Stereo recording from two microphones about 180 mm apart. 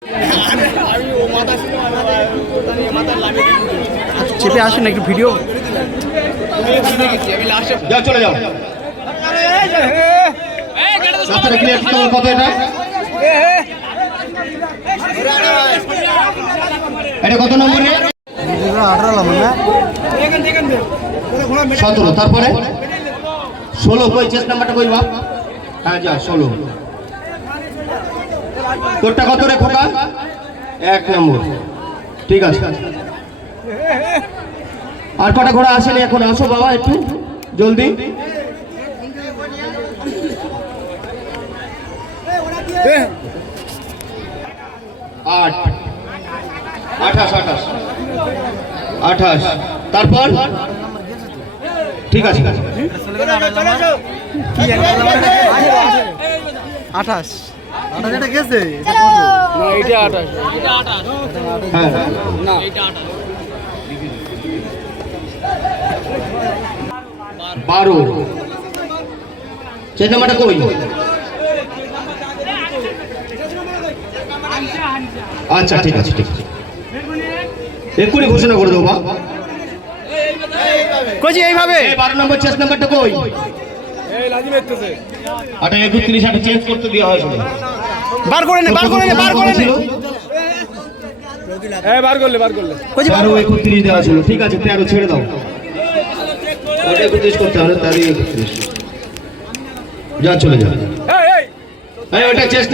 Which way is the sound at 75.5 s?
70° right (ahead or behind).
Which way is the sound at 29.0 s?
65° right (ahead or behind).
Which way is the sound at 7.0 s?
45° right (ahead or behind).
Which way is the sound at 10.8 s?
35° right (ahead or behind).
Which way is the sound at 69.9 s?
60° right (ahead or behind).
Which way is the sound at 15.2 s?
25° left (ahead or behind).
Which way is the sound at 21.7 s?
20° right (ahead or behind).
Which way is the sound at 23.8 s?
55° right (ahead or behind).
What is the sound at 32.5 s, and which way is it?
A man's voice, 65° right (ahead or behind).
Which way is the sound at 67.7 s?
10° right (ahead or behind).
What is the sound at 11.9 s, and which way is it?
A man's voice, 35° right (ahead or behind).